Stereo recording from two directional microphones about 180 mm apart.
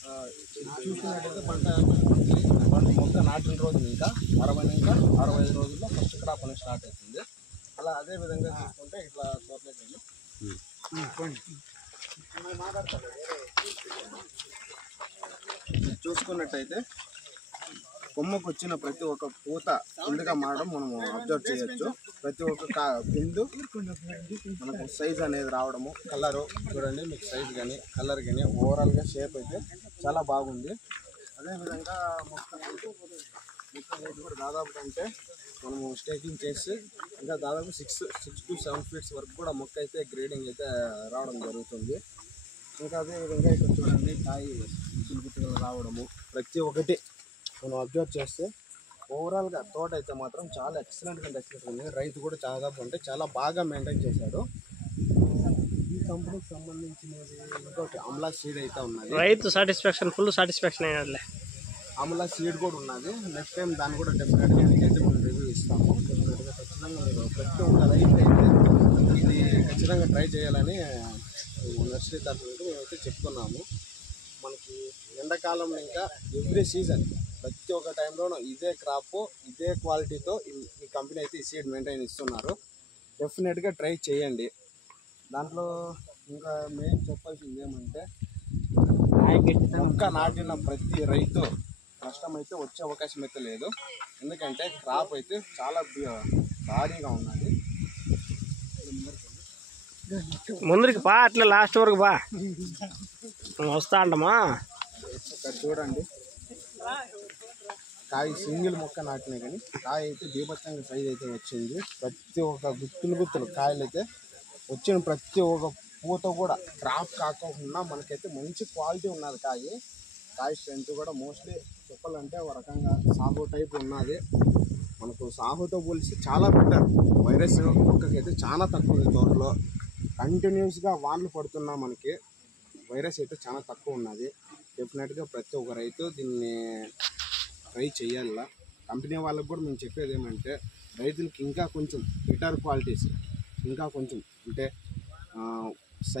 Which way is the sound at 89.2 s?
50° left (ahead or behind).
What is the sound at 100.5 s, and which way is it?
Speech, 10° right (ahead or behind).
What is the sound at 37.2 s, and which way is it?
Speech, 5° left (ahead or behind).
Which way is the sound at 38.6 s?
5° left (ahead or behind).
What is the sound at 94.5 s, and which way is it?
Speech, centre (ahead or behind).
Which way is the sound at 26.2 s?
5° right (ahead or behind).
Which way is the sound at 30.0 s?
5° right (ahead or behind).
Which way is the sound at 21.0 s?
25° right (ahead or behind).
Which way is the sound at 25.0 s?
15° right (ahead or behind).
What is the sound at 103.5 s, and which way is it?
Speech, 30° right (ahead or behind).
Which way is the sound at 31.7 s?
Centre (ahead or behind).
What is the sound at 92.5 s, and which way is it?
Speech, 5° left (ahead or behind).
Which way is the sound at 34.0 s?
5° left (ahead or behind).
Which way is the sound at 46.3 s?
10° left (ahead or behind).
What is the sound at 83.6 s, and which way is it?
Speech, centre (ahead or behind).